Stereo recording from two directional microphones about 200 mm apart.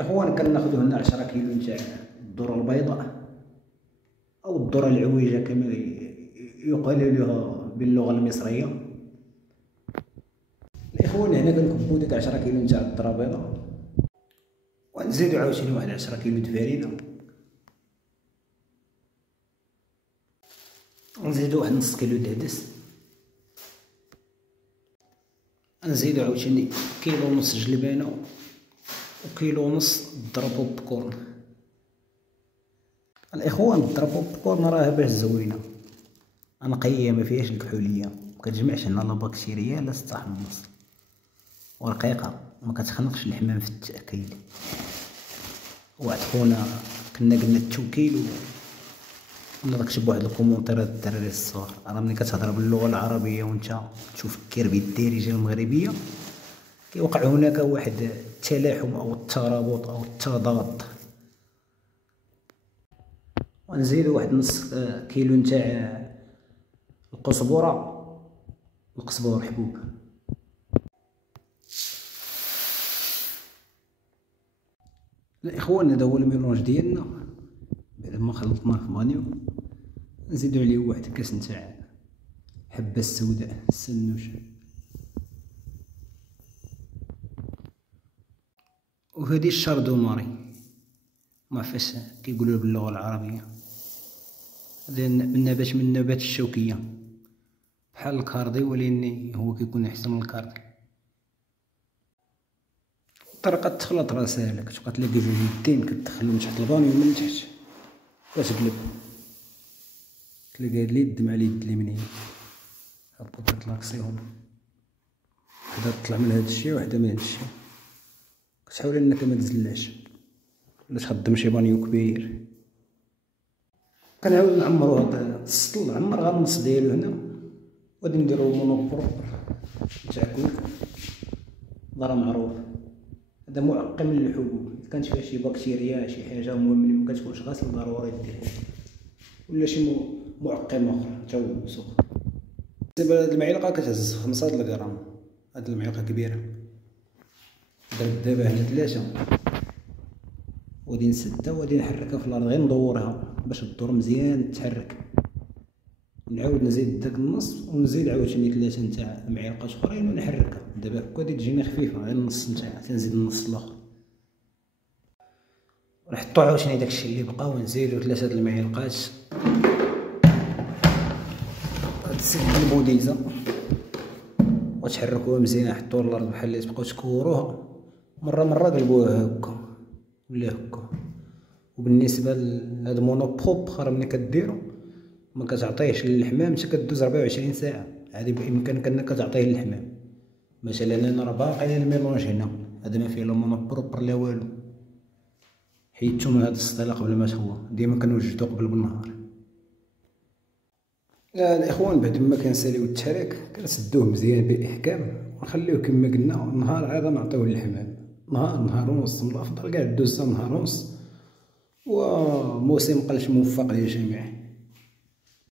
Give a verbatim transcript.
اخوان كناخذوا هنا عشرة كيلو نتاع الذره البيضاء او الذره العويجه كما يقال لها باللغه المصريه. الاخوان هنا كنكبوا ديك عشرة كيلو نتاع الذره البيضاء ونزيدو عاوتاني واحد عشرة كيلو د فرينه، نزيدو واحد نص كيلو د هدس، نزيدو عاوتاني كيلو ونص جلبانه وكيلو ونص ذره بوب كورن. الاخوان الذره بوب كورن راه باش زوينه نقيه ما فيهاش الكحوليه، ما كتجمعش هنا لا بكتيريا لا ستحمص ورقيقه، ما كتخنقش الحمام في التاكيل. واحد خونا كنا قلنا اثنين كيلو ولا كتب واحد الكومونتير الدراري الصغار، راه ملي كتهضر باللغه العربيه وانت تشوف الكيربي الدارجه المغربيه كيوقع هناك واحد التلاحم او الترابط او التضاد. ونزيدو واحد نص كيلو نتاع القزبره، القزبور حبوب، الاخوان هذا هو الميلونج ديالنا. بعد ما خلطناه في بانيو نزيدو عليه واحد كاس نتاع حبه السوداء السنوش، وهذه الشاردو ماري ما عرفاش كيقولوا باللغه العربيه، هذا النبات من النبات الشوكيه بحال الكاردي ولكن هو كيكون احسن من الكاردي. طريقه التخلط راه ساهله، كتبقى تلاقي جوج يدين كتدخلهم تحت البانيو من تحت كتقلب، تلاقي هاد اليد مع اليد اليمنيه هبط تلاكسيهم، وحده تطلع من هاد الشيء وحده من هاد الشيء، كتحاول انك ما تزلعش ولا تخدم شي بانيو كبير. كنعاود نعمرو هاد السطل، عمر غير النص ديالو هنا، وغادي نديرو مونوبروبر تاع كوك ضرا معروف، هذا معقم للحبوب، كانت فيها شي بكتيريا شي حاجه المهم ملي ما كتكونش غاسل ضروري دير، ولا شي معقم اخر تا هو وسخ. دابا هاد المعلقه كتهز خمسة د الغرام، هاد المعلقه كبيره، درت دابا هنا ثلاثه وغادي نسدها وغادي نحركها في الارض، غير ندورها باش تدور مزيان تحرك، نعاود نزيد داك النص ونزيد عاوتاني ثلاثه نتاع المعلقات اخرين ونحركها. دابا هكا غادي تجيني خفيفه، غير النص نتاعها تنزيد النص الاخر، نحطو عاوتاني داكشي اللي بقى ونزيدو ثلاثه د المعلقات تسد البوديزه وتحركوها مزيان، حطوها الارض بحال اللي تبقاو تكوروها مره مره، قلبوها هكا ولا هكا. وبالنسبه لهاد المونوبروب راه ملي كديرو ما كتعطيهش للحمام حتى كدوز ربعة وعشرين ساعه، هذه بامكانك انك تعطيه للحمام. مثلا انا راه باقي لي الميلونج هنا، هذا ما فيه لا مونوبروب لا والو، حيدتو من هاد السطيله قبل ما تهوى، ديما كنوجدو قبل بالنهار. الاخوان بعد ما كنساليو التحريك كنسدوه مزيان بالاحكام ونخليوه كما قلنا النهار هذا نعطيوه للحمام، نهار نهار ونص، من الافضل كاع دوز نهار ونص، وموسم قلش موفق للجميع.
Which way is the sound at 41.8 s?
10° left (ahead or behind).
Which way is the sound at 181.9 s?
5° left (ahead or behind).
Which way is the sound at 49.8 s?
Centre (ahead or behind).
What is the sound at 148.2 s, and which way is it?
A man's voice, 5° right (ahead or behind).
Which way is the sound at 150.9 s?
20° left (ahead or behind).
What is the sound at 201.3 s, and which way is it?
A man's voice, centre (ahead or behind).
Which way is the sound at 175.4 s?
Centre (ahead or behind).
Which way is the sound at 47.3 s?
Centre (ahead or behind).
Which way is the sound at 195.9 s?
10° left (ahead or behind).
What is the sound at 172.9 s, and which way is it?
Speech, 10° left (ahead or behind).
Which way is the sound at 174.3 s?
5° left (ahead or behind).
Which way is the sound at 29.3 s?
5° right (ahead or behind).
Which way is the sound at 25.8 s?
Centre (ahead or behind).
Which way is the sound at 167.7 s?
5° right (ahead or behind).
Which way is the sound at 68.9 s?
10° right (ahead or behind).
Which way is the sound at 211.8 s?
5° left (ahead or behind).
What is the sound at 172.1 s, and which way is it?
Drawer open or close, 10° left (ahead or behind).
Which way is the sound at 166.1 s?
5° right (ahead or behind).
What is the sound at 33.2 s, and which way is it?
Speech, 15° left (ahead or behind).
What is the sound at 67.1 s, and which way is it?
Speech, 10° right (ahead or behind).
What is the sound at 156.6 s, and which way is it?
A man's voice, 10° left (ahead or behind).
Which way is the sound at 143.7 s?
Centre (ahead or behind).